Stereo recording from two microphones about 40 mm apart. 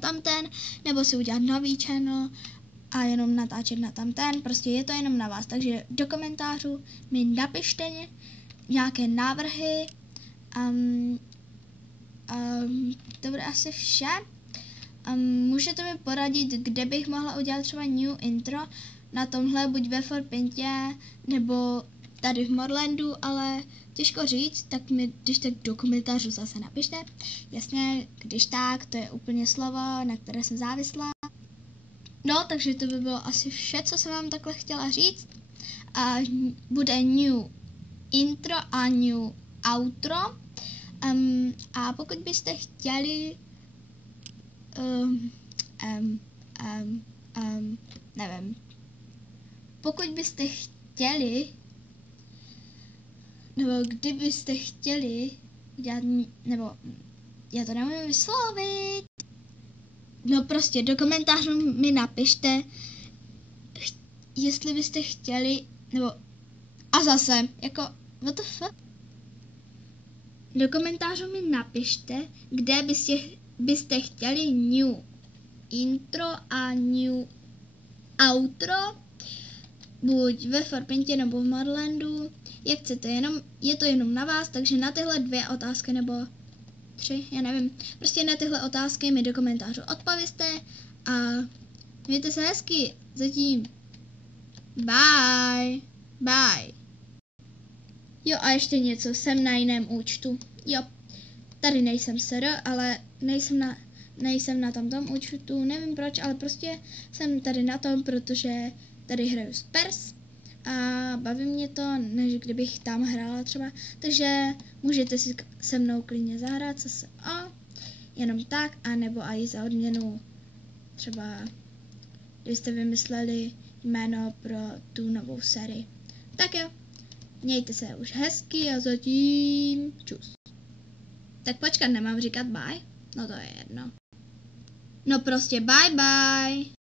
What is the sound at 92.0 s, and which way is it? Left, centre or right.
Speech, left.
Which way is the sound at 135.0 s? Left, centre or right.
Left.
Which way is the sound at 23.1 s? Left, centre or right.
Left.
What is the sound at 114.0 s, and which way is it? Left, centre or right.
A woman's voice, left.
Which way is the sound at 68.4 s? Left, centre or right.
Left.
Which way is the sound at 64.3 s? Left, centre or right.
Left.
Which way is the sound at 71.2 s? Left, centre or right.
Centre.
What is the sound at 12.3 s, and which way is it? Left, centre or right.
Speech, left.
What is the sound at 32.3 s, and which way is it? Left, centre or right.
A woman's voice, centre.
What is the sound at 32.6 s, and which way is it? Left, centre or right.
A woman's voice, left.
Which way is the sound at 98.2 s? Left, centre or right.
Left.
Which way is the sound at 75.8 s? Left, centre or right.
Centre.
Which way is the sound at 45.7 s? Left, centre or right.
Left.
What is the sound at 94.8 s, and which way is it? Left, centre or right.
Speech, left.